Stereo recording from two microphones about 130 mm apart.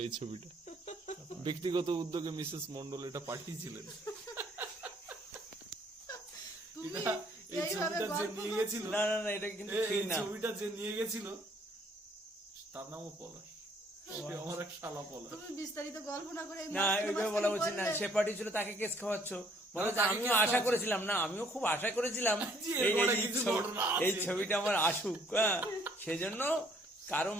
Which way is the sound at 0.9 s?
60° left (ahead or behind).